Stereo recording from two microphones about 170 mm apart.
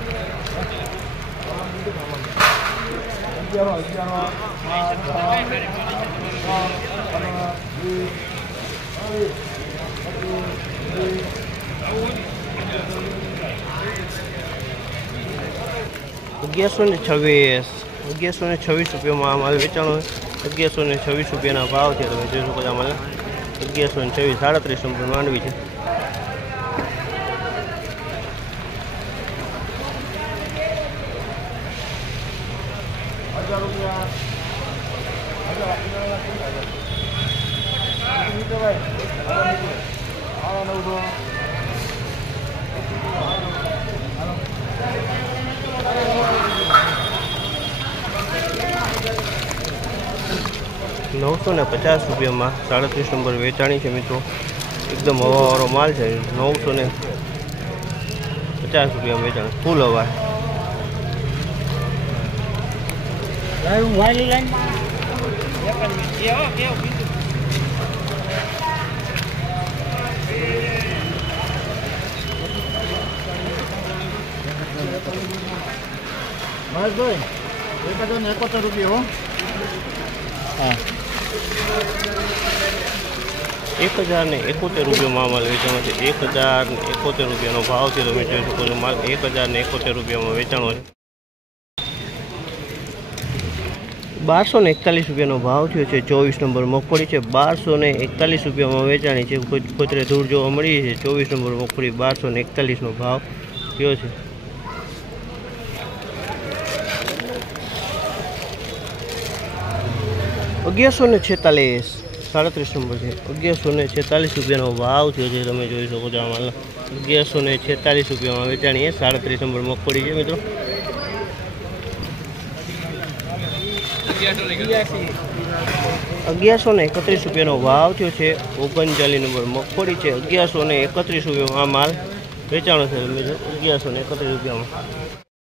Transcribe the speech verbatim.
અગિયારસો ને છવ્વીસ અગિયારસો ને છવ્વીસ રૂપિયામાં માલ વેચાણો અગિયારસો ને છવ્વીસ રૂપિયાના ભાવ છે. તમે જોઈ શકો છો માલ અગિયારસો ને છવ્વીસ સાડત્રીસ નંબર માંડવી છે. નવસો ને પચાસ રૂપિયામાં સાડત્રીસ નંબર વેચાણી છે મિત્રો. એકદમ હવાવાળો માલ છે. નવસો ને પચાસ રૂપિયામાં વેચાણ ફૂલ હવા. એક હજાર ને એકોતેર રૂપિયા હો. હા એક હજાર ને એકોતેર રૂપિયામાં માલ વેચાણો છે. એક હજાર ને એકોતેર રૂપિયાનો ભાવ છે. તમે જોઈ શકો છો માલ એક હજાર ને એકોતેર રૂપિયામાં વેચાણો છે. બારસો ને એકતાલીસ રૂપિયાનો ભાવ થયો છે. ચોવીસ નંબર મગફળી છે. બારસો ને એકતાલીસ રૂપિયામાં વેચાણી છે. કોતરે ધૂળ જોવા મળી છે. ચોવીસ નંબર મગફળી બારસો ને એકતાલીસનો ભાવ થયો છે. અગિયારસો ને છેતાલીસ સાડત્રીસ નંબર છે. અગિયારસો ને છેતાલીસ રૂપિયાનો ભાવ થયો છે. તમે જોઈ શકો છો આમાં અગિયારસો ને છેતાલીસ રૂપિયામાં વેચાણી સાડત્રીસ નંબર મગફળી છે મિત્રો. અગિયારસો ને એકત્રીસ રૂપિયાનો ભાવ થયો છે. ઓગણચાલીસ નંબર મગફળી છે. અગિયારસો ને એકત્રીસ રૂપિયામાં આ માલ વેચાણો છે મિત્રો. અગિયારસો ને એકત્રીસ રૂપિયામાં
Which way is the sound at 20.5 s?
10° left (ahead or behind).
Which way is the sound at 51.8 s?
15° left (ahead or behind).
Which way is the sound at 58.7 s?
10° left (ahead or behind).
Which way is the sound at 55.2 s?
10° left (ahead or behind).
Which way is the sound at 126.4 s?
10° left (ahead or behind).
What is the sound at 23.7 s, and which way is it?
Speech, 15° left (ahead or behind).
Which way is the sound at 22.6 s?
15° left (ahead or behind).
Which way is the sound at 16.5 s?
15° left (ahead or behind).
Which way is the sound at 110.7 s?
15° left (ahead or behind).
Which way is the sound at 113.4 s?
25° left (ahead or behind).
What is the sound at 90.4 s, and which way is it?
Speech, 10° left (ahead or behind).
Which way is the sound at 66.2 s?
45° left (ahead or behind).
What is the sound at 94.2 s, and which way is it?
Speech, 10° left (ahead or behind).